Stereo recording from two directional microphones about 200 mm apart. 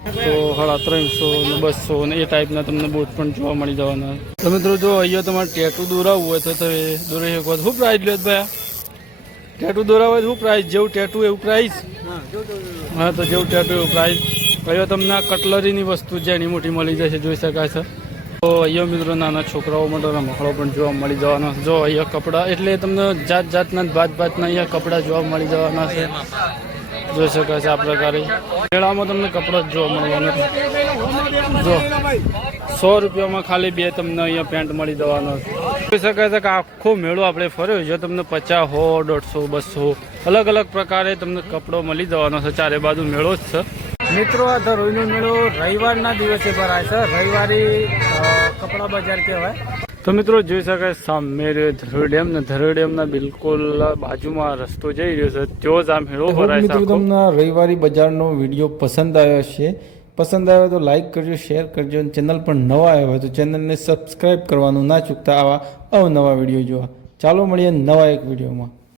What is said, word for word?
તો સાડા ત્રણસો ને બસો ને એ ટાઈપના તમને બોટ પણ જોવા મળી જવાના. તો મિત્રો જો અહીંયા તમારે ટેટુ દોરાવવું હોય તો તમે દોરી શકો. શું પ્રાઇસ લે ભાઈ? ટેટુ દોરાવવું હોય શું પ્રાઇસ? જેવું ટેટુ એવું પ્રાઇસ? હા, તો જેવું ટેટુ એવું પ્રાઇસ. અહીંયા તમને આ કટલરીની વસ્તુ જેની મોટી મળી જશે, જોઈ શકાય છે. તો અહીંયા મિત્રો નાના છોકરાઓ માટે રમકડો પણ જોવા મળી જવાના છે. જો અહીંયા કપડાં એટલે તમને જાત જાતના ભાત ભાતના અહીંયા કપડાં જોવા મળી જવાના છે, જોઈ શકાય છે. આ પ્રકારે મેળામાં તમને કપડાં જ જોવા મળવાના છે. જો સો રૂપિયામાં ખાલી બે તમને અહીંયા પેન્ટ મળી જવાનો છે. જોઈ શકાય છે કે આખો મેળો આપણે ફર્યો છે. તમને પચાસ, સો, દોઢસો, બસો અલગ અલગ પ્રકારે તમને કપડો મળી જવાનો છે. ચારે બાજુ મેળો જ છે. મિત્રો આ ધરોઈનો મેળો રવિવારના દિવસે ભરાય છે. રવિવારી કપડા બજાર કહેવાય. તો મિત્રો જોઈ શકાય સામે ધરોઈ ડેમ ને ધરોઈ ડેમના બિલકુલ બાજુમાં રસ્તો જઈ રહ્યો છે, તેઓ જ આ મેળો ભરાય છે. તમને રવિવારી બજારનો વિડીયો પસંદ આવ્યો છે, પસંદ આવ્યો તો લાઈક કરજો, શેર કરજો અને ચેનલ પર નવા આવ્યા હોય તો ચેનલને સબસ્ક્રાઈબ કરવાનું ના ચૂકતા આવા અવનવા વિડીયો જોવા. ચાલો મળીએ નવા એક વિડીયોમાં.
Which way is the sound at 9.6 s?
Centre (ahead or behind).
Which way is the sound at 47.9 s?
60° left (ahead or behind).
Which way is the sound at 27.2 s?
Centre (ahead or behind).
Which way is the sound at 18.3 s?
5° right (ahead or behind).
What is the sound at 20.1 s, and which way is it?
Speech, 10° left (ahead or behind).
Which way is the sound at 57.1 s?
40° right (ahead or behind).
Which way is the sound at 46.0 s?
15° left (ahead or behind).